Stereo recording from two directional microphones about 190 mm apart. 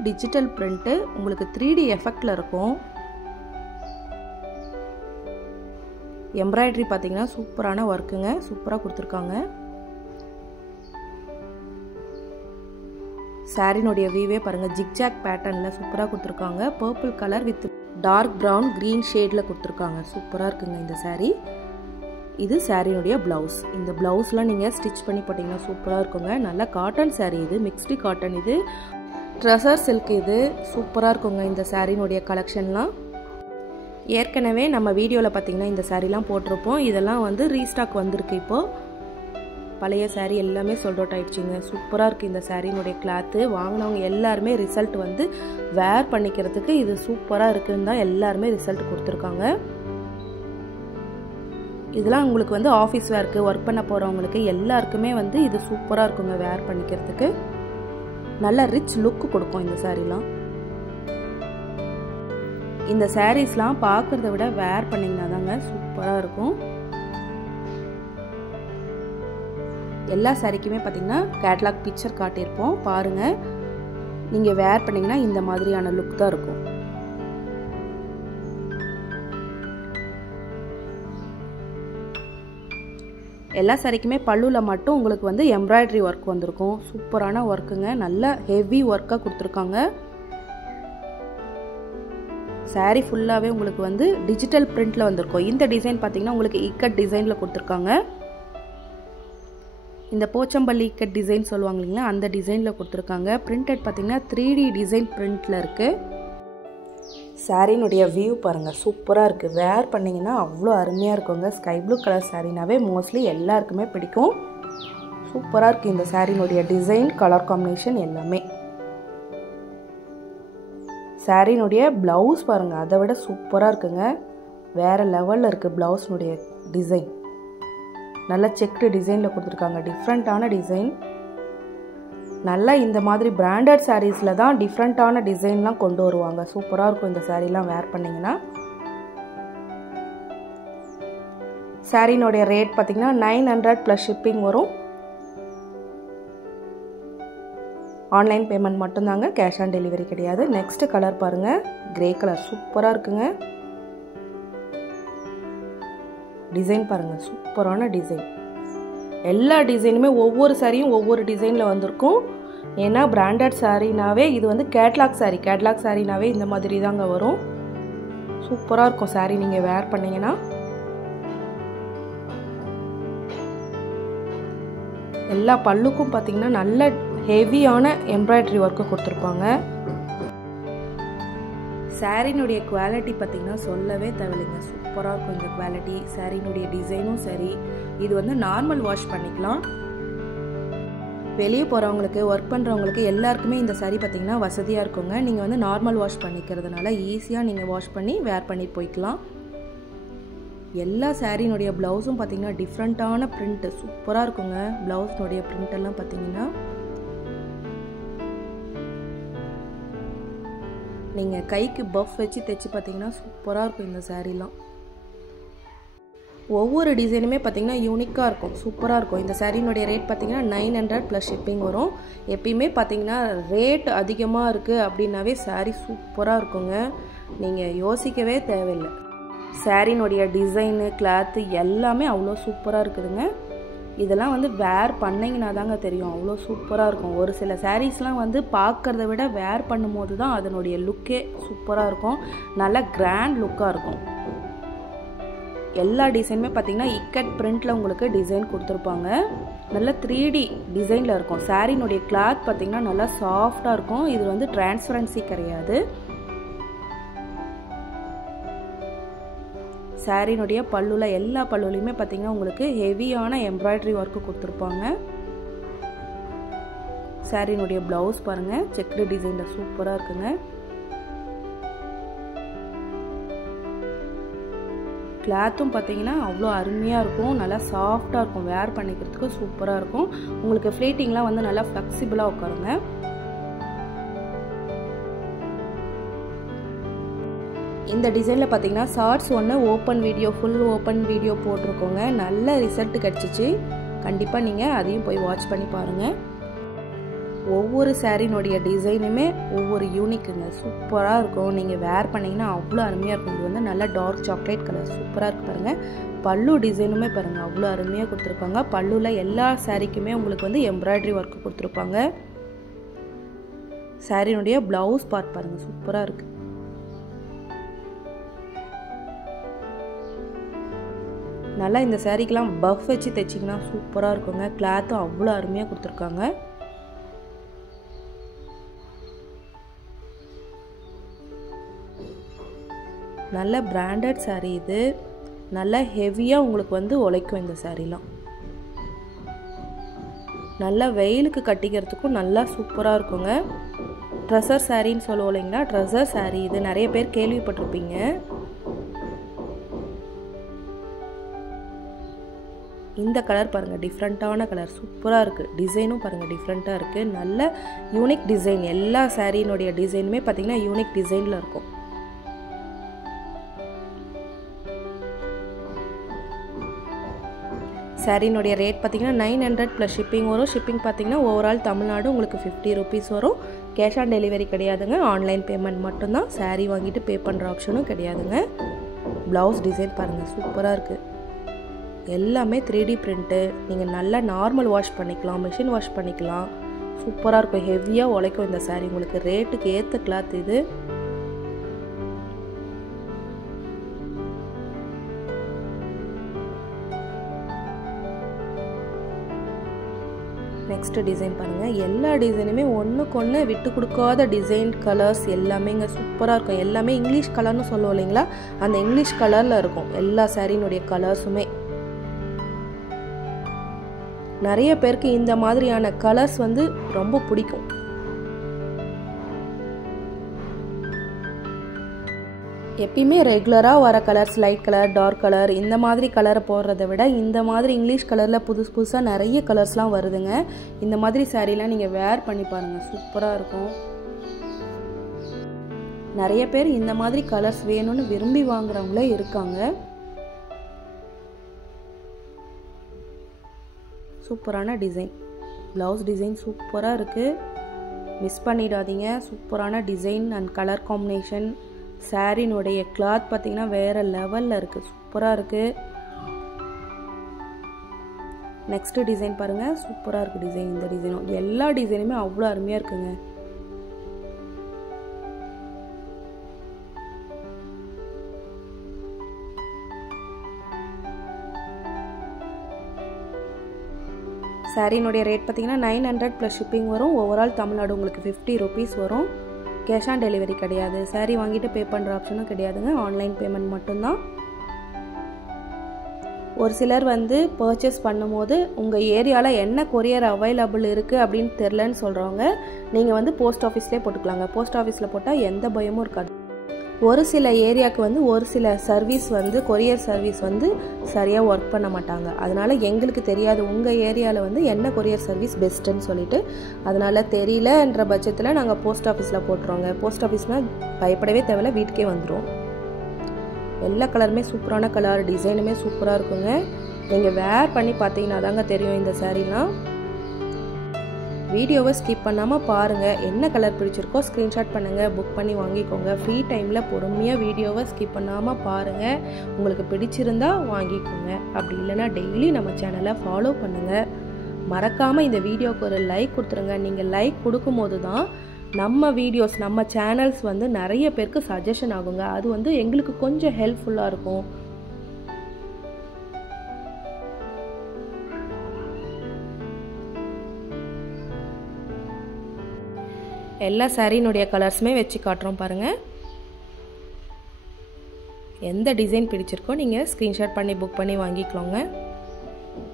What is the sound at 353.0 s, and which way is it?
A woman's voice, 15° right (ahead or behind).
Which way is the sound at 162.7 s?
Centre (ahead or behind).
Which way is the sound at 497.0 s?
15° right (ahead or behind).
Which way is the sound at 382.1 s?
15° right (ahead or behind).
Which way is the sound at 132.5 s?
10° right (ahead or behind).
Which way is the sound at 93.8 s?
10° right (ahead or behind).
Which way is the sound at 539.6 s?
10° right (ahead or behind).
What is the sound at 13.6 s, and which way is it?
Speech, 15° right (ahead or behind).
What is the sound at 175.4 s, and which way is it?
Speech, 5° right (ahead or behind).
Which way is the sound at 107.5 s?
10° right (ahead or behind).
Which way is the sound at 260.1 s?
10° right (ahead or behind).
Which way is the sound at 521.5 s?
15° right (ahead or behind).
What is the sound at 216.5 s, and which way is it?
A woman's voice, 20° right (ahead or behind).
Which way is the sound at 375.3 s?
10° right (ahead or behind).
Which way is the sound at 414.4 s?
15° right (ahead or behind).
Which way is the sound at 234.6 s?
10° right (ahead or behind).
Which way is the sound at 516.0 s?
15° right (ahead or behind).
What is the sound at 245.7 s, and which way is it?
A woman's voice, 15° right (ahead or behind).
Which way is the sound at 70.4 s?
15° right (ahead or behind).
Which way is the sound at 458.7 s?
10° right (ahead or behind).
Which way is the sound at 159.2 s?
Centre (ahead or behind).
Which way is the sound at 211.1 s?
15° right (ahead or behind).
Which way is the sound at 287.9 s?
20° right (ahead or behind).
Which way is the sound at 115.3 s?
10° right (ahead or behind).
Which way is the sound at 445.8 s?
15° right (ahead or behind).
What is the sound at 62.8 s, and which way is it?
A woman's voice, 15° right (ahead or behind).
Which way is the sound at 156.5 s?
10° right (ahead or behind).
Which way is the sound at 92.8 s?
10° right (ahead or behind).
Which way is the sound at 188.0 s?
10° right (ahead or behind).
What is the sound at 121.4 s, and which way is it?
Speech, 10° right (ahead or behind).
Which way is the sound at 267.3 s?
10° right (ahead or behind).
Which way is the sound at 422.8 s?
25° right (ahead or behind).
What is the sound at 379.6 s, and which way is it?
Speech, 15° right (ahead or behind).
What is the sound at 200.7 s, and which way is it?
Speech, 15° right (ahead or behind).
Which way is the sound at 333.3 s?
15° right (ahead or behind).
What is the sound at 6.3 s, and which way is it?
Speech, 15° right (ahead or behind).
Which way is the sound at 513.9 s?
15° right (ahead or behind).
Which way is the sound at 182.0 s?
10° right (ahead or behind).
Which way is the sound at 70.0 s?
15° right (ahead or behind).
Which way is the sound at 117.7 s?
15° right (ahead or behind).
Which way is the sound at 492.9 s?
10° right (ahead or behind).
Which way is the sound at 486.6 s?
15° right (ahead or behind).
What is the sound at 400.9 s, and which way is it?
Speech, 15° right (ahead or behind).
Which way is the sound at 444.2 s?
15° right (ahead or behind).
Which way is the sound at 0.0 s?
20° right (ahead or behind).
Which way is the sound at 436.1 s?
15° right (ahead or behind).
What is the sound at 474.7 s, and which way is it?
A woman's voice, 15° right (ahead or behind).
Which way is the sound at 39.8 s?
10° right (ahead or behind).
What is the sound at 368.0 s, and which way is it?
A woman's voice, 15° right (ahead or behind).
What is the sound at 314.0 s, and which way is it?
Speech, 10° right (ahead or behind).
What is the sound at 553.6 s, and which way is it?
A woman's voice, 10° right (ahead or behind).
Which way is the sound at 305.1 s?
15° right (ahead or behind).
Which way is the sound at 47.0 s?
10° right (ahead or behind).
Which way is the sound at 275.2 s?
10° right (ahead or behind).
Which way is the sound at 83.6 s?
10° right (ahead or behind).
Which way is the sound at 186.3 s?
15° right (ahead or behind).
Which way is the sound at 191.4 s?
15° right (ahead or behind).